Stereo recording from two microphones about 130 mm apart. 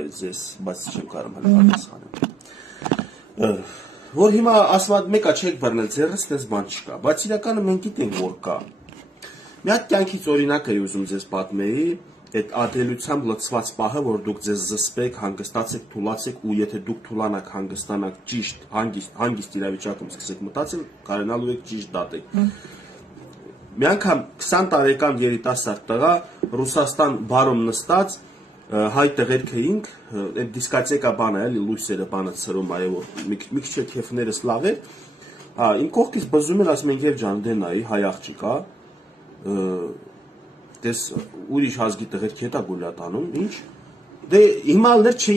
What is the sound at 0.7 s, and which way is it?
A man's voice, 25° left (ahead or behind).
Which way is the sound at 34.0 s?
25° left (ahead or behind).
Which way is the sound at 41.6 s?
55° right (ahead or behind).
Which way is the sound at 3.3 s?
25° left (ahead or behind).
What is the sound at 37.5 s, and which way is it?
Speech, 20° left (ahead or behind).